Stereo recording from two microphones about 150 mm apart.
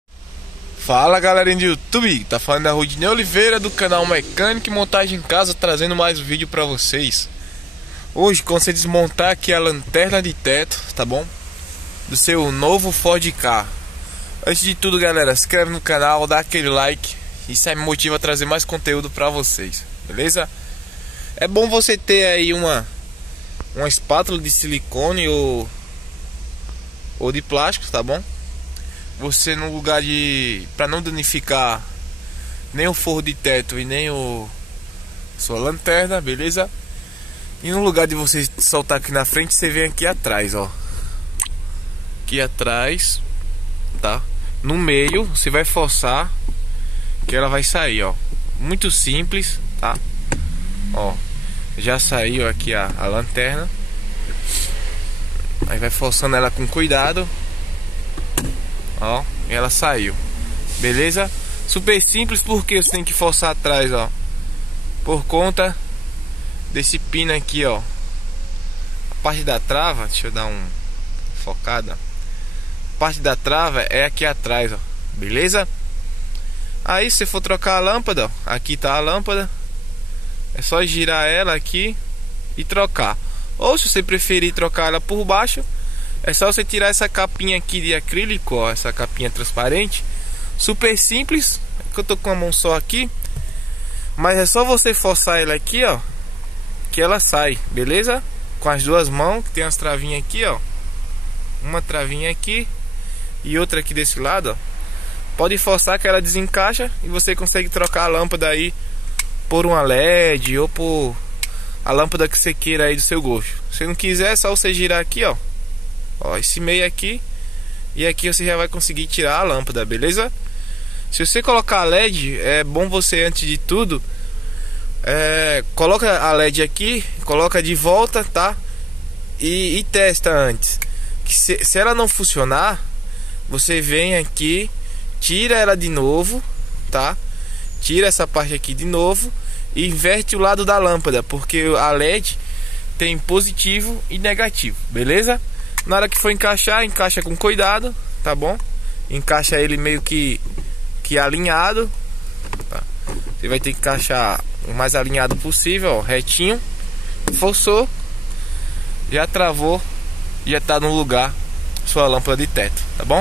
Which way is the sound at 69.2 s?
10° left (ahead or behind).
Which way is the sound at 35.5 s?
25° left (ahead or behind).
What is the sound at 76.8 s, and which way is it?
Speech, 15° left (ahead or behind).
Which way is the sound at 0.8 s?
15° left (ahead or behind).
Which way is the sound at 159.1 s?
10° left (ahead or behind).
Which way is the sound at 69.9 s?
10° left (ahead or behind).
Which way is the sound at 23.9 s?
10° left (ahead or behind).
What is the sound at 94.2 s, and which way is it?
Speech, 15° left (ahead or behind).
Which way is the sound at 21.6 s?
20° left (ahead or behind).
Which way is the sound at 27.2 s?
15° left (ahead or behind).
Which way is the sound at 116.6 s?
5° left (ahead or behind).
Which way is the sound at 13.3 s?
20° left (ahead or behind).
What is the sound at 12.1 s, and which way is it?
Speech, 15° left (ahead or behind).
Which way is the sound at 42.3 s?
5° right (ahead or behind).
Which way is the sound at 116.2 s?
5° right (ahead or behind).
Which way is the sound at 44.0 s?
10° left (ahead or behind).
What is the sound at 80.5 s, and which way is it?
Speech, 10° left (ahead or behind).